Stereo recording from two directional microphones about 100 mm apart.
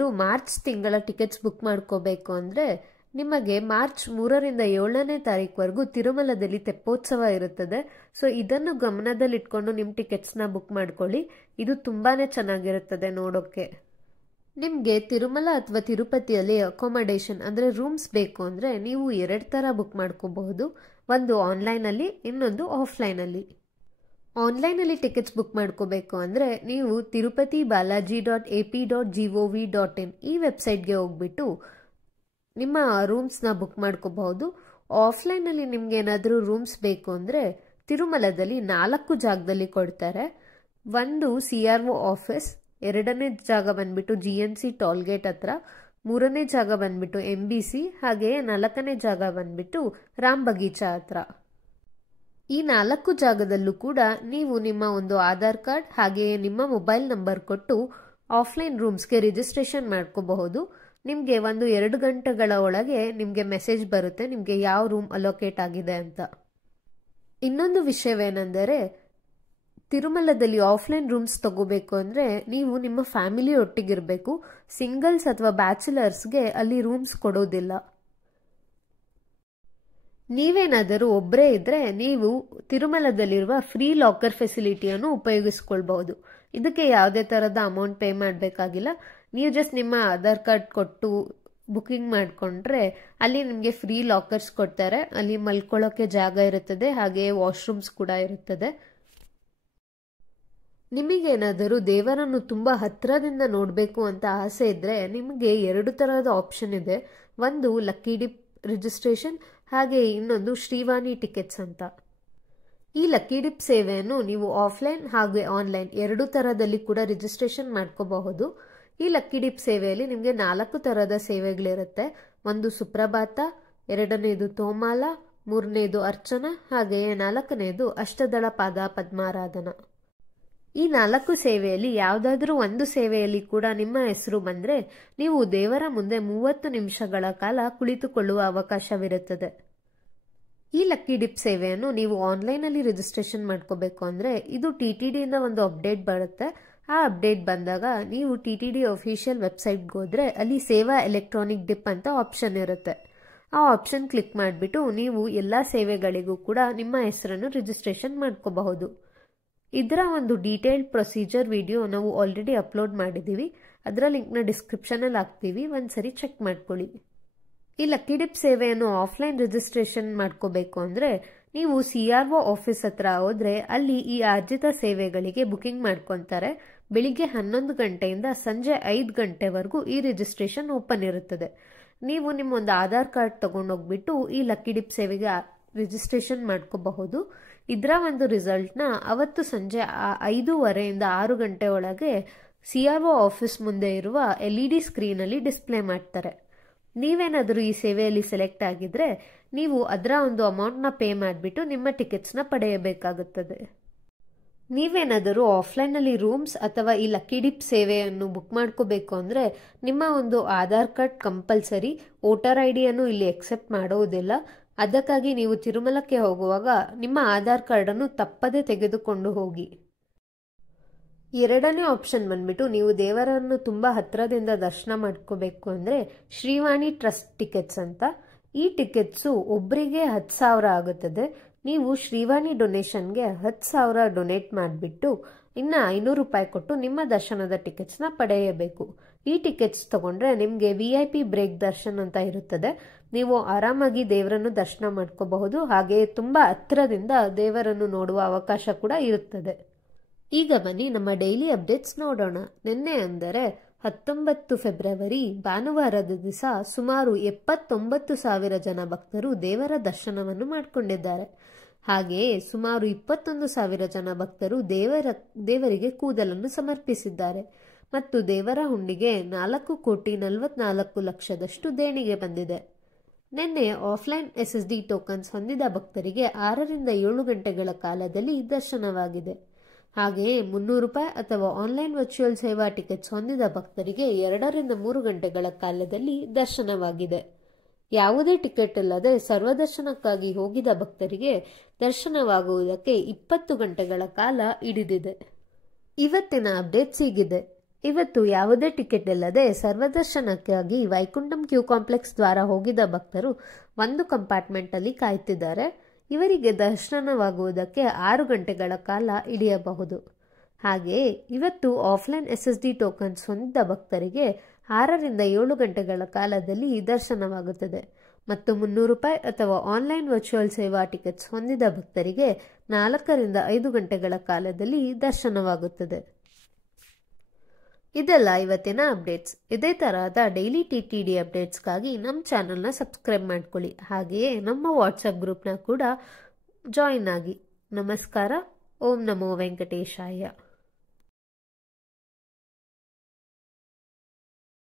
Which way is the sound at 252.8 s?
30° left (ahead or behind).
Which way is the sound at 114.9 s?
30° left (ahead or behind).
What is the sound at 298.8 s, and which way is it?
A woman's voice, 20° left (ahead or behind).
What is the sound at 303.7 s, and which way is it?
A woman's voice, 25° left (ahead or behind).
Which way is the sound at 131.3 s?
20° left (ahead or behind).